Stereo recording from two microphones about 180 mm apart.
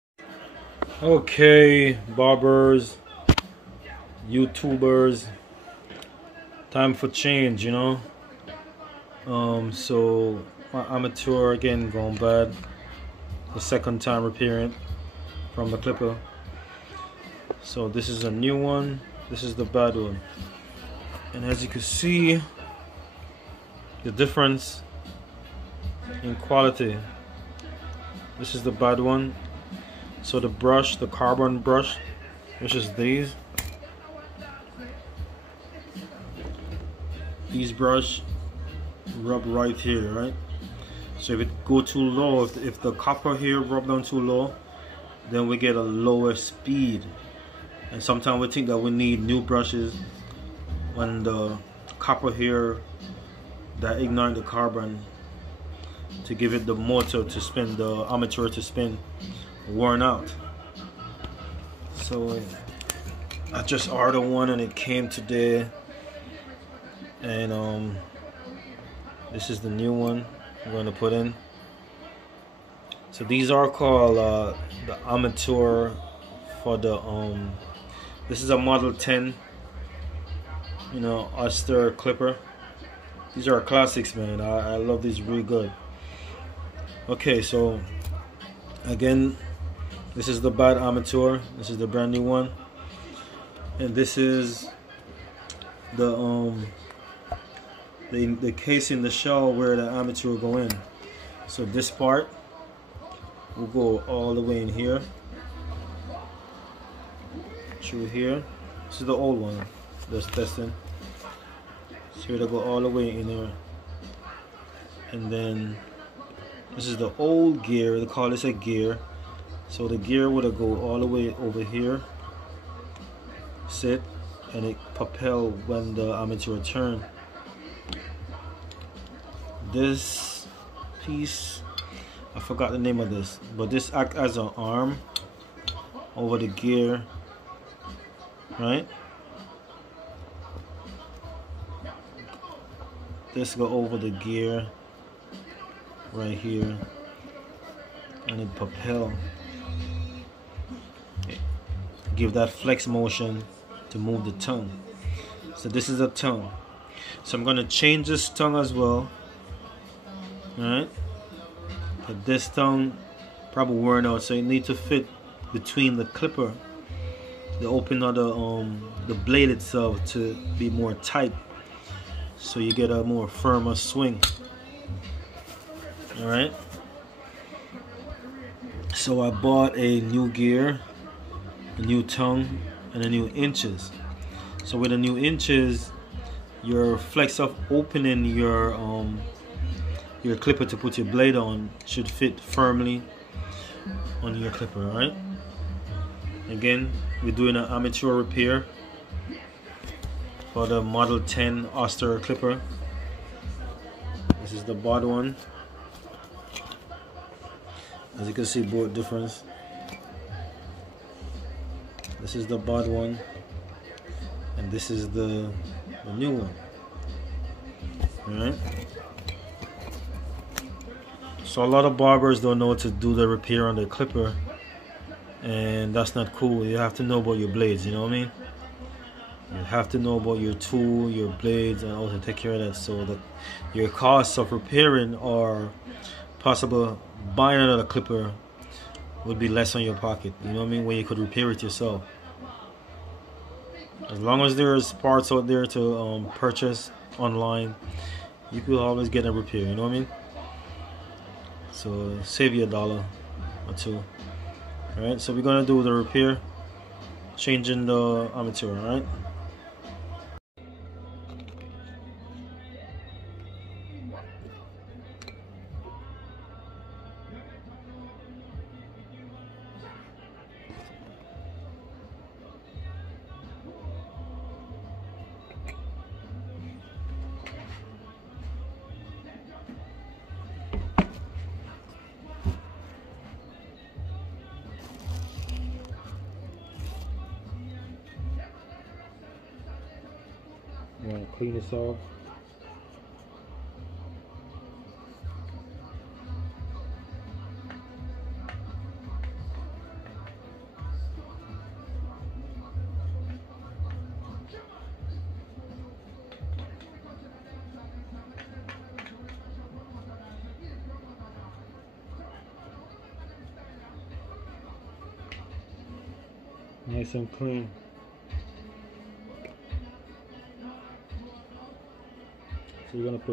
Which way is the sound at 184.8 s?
Centre (ahead or behind).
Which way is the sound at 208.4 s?
Centre (ahead or behind).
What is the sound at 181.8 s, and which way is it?
Speech, centre (ahead or behind).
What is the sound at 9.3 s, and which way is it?
Speech, centre (ahead or behind).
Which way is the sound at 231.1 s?
5° left (ahead or behind).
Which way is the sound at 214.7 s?
Centre (ahead or behind).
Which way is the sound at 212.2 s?
Centre (ahead or behind).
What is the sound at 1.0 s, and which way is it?
Speech, 10° right (ahead or behind).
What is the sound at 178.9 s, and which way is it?
Speech, centre (ahead or behind).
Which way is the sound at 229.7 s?
5° left (ahead or behind).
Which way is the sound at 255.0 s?
Centre (ahead or behind).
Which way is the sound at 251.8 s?
Centre (ahead or behind).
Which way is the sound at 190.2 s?
Centre (ahead or behind).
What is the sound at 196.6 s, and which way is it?
Speech, 5° left (ahead or behind).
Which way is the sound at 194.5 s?
Centre (ahead or behind).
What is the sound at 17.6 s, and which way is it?
Speech, 5° left (ahead or behind).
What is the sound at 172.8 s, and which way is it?
Speech, 5° left (ahead or behind).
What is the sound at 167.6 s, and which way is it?
Speech, 5° left (ahead or behind).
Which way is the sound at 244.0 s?
Centre (ahead or behind).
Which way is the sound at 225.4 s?
5° left (ahead or behind).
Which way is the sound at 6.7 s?
Centre (ahead or behind).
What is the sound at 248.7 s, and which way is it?
Speech, centre (ahead or behind).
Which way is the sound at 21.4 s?
5° left (ahead or behind).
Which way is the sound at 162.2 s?
Centre (ahead or behind).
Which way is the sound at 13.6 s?
5° right (ahead or behind).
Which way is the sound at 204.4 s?
10° left (ahead or behind).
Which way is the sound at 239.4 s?
5° left (ahead or behind).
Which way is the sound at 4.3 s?
10° left (ahead or behind).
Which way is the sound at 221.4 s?
Centre (ahead or behind).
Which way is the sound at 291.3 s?
30° left (ahead or behind).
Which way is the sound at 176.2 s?
5° right (ahead or behind).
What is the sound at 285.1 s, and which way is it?
Music, 20° left (ahead or behind).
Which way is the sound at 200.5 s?
Centre (ahead or behind).